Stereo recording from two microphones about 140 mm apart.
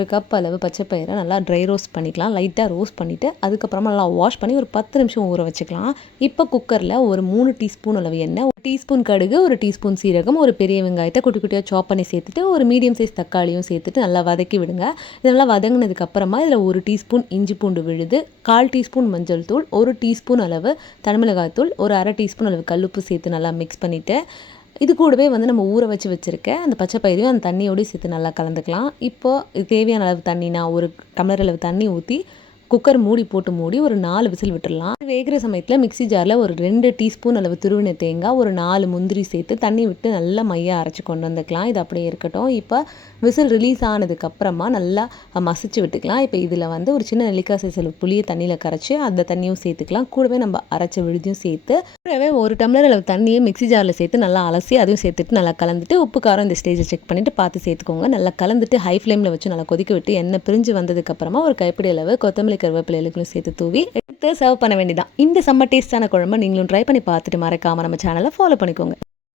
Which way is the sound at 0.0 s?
35° left (ahead or behind).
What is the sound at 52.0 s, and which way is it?
A woman's voice, 50° left (ahead or behind).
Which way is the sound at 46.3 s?
30° left (ahead or behind).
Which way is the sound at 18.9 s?
30° left (ahead or behind).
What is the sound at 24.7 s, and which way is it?
A woman's voice, 30° left (ahead or behind).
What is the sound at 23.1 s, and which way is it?
A woman's voice, 40° left (ahead or behind).